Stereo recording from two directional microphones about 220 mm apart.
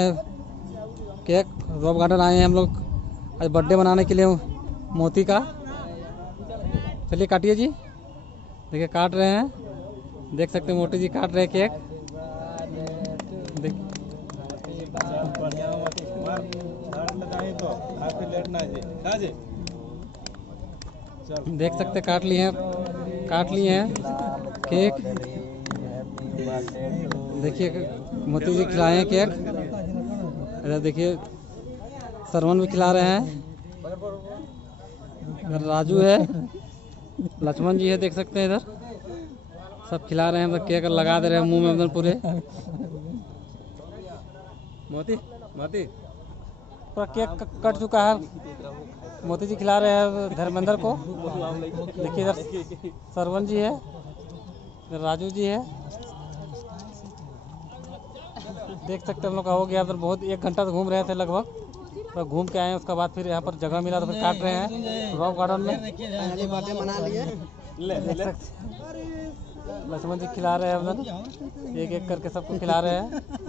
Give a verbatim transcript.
Cake rock garden आए हैं हम लोग आज बर्थडे मनाने के लिए मोती का। चलिए काटिए जी, देखिए काट रहे हैं, देख सकते हैं मोती जी काट रहे हैं केक। देख सकते हैं काट लिए हैं काट लिए हैं केक। देखिए मोती जी खिलाए हैं केक। इधर देखिए सरवण भी खिला रहे हैं। इधर राजू है, लक्ष्मण जी है, देख सकते हैं इधर सब खिला रहे हैं। मतलब केक लगा दे रहे हैं मुंह में एकदम पूरे। मोती मोती पूरा केक कट चुका है, मोती जी खिला रहे हैं धर्मेंद्र को। देखिए इधर सरवण जी है, इधर राजू जी है, देख सकते हैं हम लोग का हो गया। इधर बहुत एक घंटा से घूम रहे थे लगभग, तो घूम के आए उसके बाद फिर यहाँ पर जगह मिला तो फिर काट रहे हैं रॉक गार्डन में। लक्ष्मण जी खिला रहे हैं, उधर एक एक करके सबको खिला रहे हैं।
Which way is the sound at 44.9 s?
35° right (ahead or behind).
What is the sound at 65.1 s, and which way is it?
Speech, 5° left (ahead or behind).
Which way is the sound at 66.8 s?
15° right (ahead or behind).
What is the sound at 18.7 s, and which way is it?
Speech, 35° right (ahead or behind).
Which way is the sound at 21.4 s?
Centre (ahead or behind).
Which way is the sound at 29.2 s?
45° right (ahead or behind).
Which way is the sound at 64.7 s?
10° right (ahead or behind).